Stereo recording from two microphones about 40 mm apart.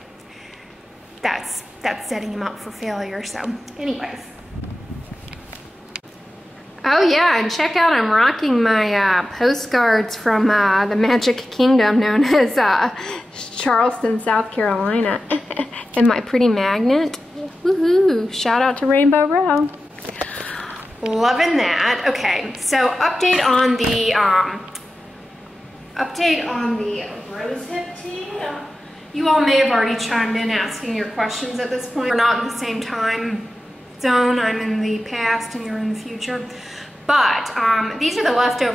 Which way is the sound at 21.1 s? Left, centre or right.
Centre.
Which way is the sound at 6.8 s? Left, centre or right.
Centre.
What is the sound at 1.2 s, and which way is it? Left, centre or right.
A woman's voice, centre.